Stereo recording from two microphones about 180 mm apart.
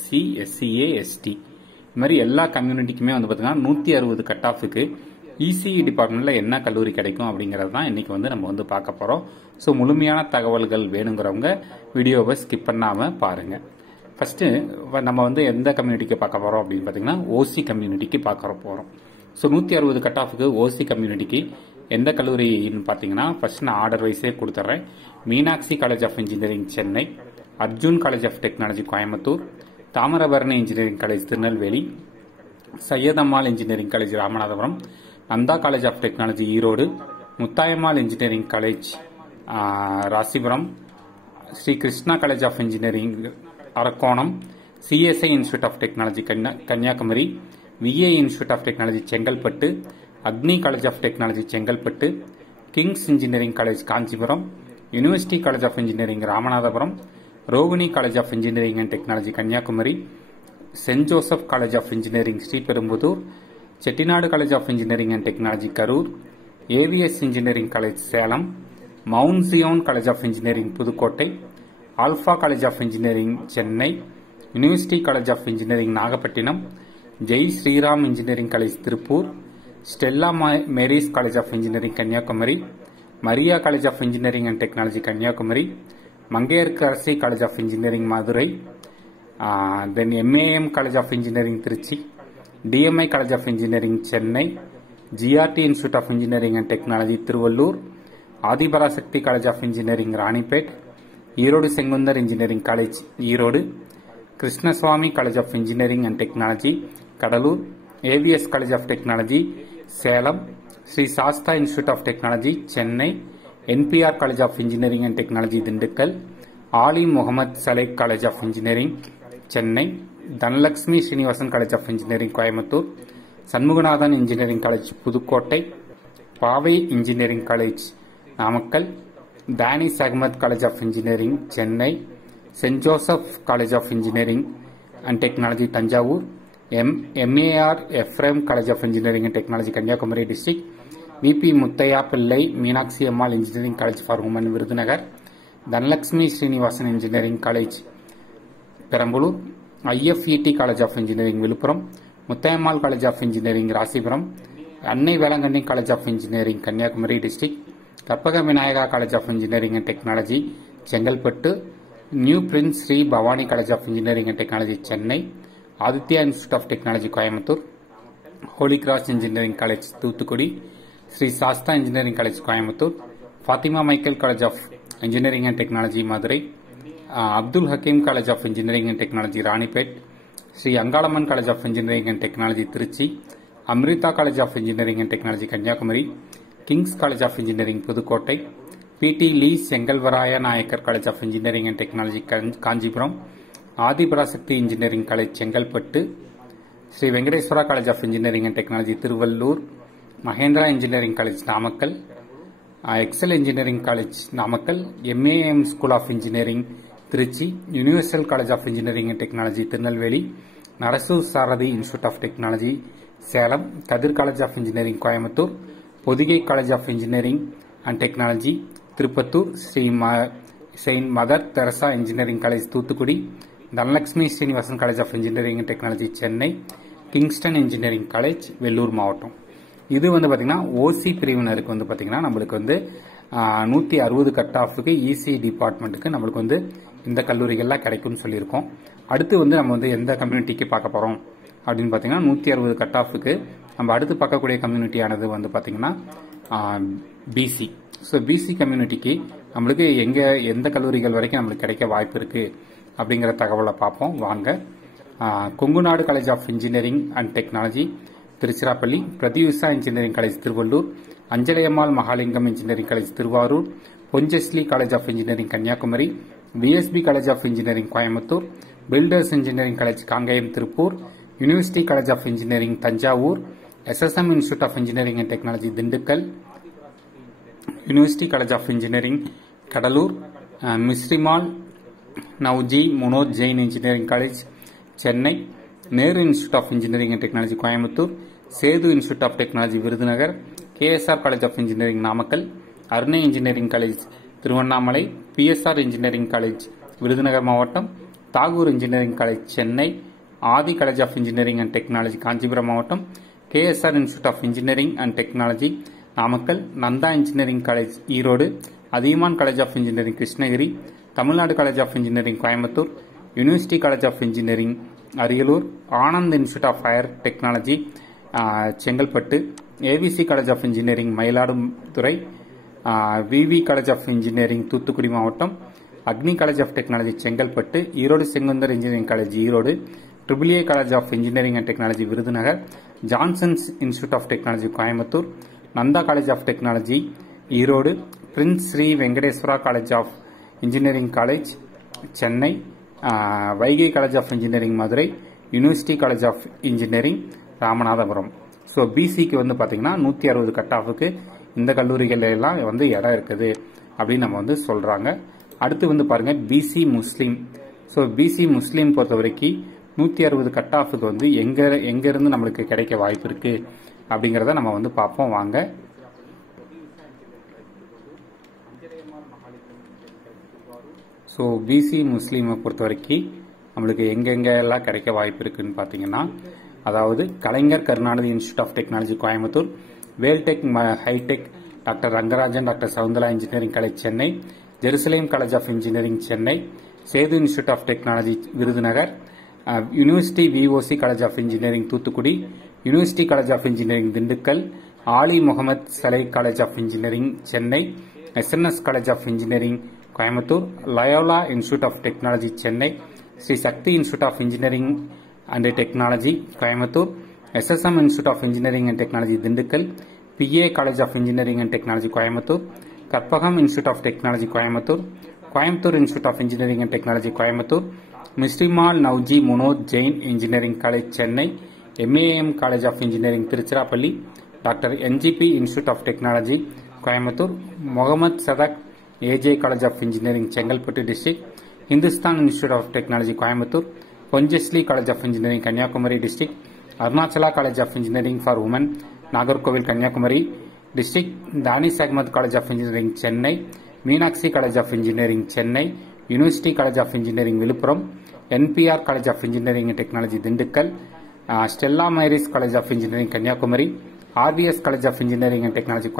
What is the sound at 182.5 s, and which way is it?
Speech, 20° left (ahead or behind).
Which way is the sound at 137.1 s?
20° left (ahead or behind).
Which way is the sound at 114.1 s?
20° left (ahead or behind).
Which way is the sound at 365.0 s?
15° left (ahead or behind).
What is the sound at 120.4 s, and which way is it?
Speech, 20° left (ahead or behind).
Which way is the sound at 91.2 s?
20° left (ahead or behind).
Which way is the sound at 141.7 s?
20° left (ahead or behind).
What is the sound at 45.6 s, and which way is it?
Speech, 20° left (ahead or behind).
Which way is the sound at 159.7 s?
20° left (ahead or behind).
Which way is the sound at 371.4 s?
15° left (ahead or behind).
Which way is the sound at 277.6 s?
20° left (ahead or behind).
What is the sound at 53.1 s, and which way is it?
Speech, 20° left (ahead or behind).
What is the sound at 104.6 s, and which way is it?
Speech, 15° left (ahead or behind).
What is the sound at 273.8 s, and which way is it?
Speech, 20° left (ahead or behind).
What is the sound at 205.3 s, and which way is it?
A man's voice, 20° left (ahead or behind).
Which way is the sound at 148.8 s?
20° left (ahead or behind).